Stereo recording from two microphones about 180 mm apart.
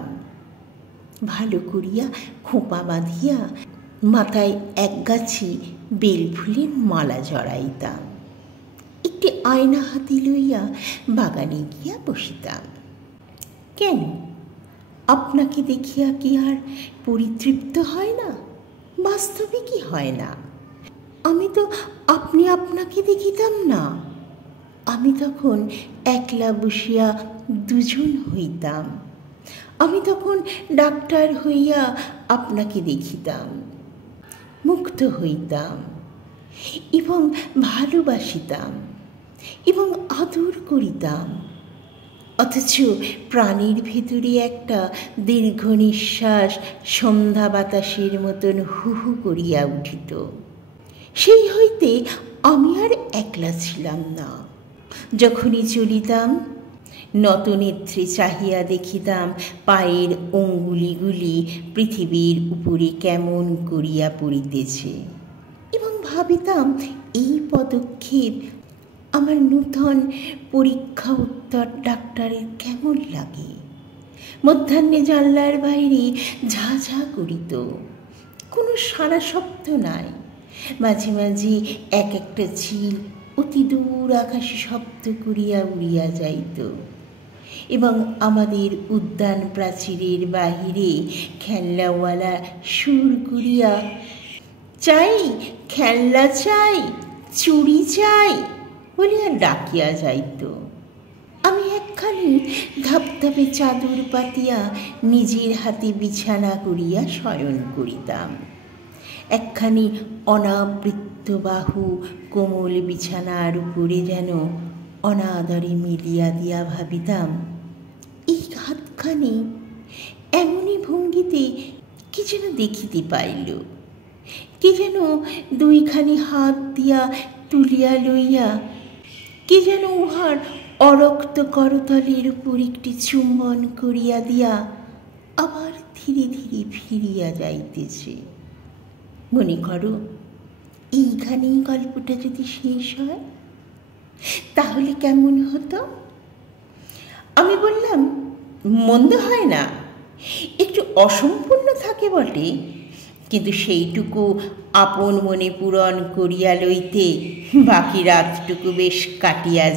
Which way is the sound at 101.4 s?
55° right (ahead or behind).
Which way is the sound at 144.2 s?
55° right (ahead or behind).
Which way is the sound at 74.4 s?
55° right (ahead or behind).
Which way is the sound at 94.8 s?
55° right (ahead or behind).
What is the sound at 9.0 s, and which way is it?
A woman's voice, 55° right (ahead or behind).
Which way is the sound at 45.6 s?
55° right (ahead or behind).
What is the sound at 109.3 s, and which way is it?
A woman's voice, 55° right (ahead or behind).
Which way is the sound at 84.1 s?
55° right (ahead or behind).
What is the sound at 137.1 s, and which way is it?
A woman's voice, 60° right (ahead or behind).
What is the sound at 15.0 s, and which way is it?
A woman's voice, 55° right (ahead or behind).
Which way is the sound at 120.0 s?
60° right (ahead or behind).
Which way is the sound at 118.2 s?
55° right (ahead or behind).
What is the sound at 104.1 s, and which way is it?
A woman's voice, 55° right (ahead or behind).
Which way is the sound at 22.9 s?
55° right (ahead or behind).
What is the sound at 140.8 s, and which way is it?
A woman's voice, 60° right (ahead or behind).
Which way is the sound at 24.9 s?
55° right (ahead or behind).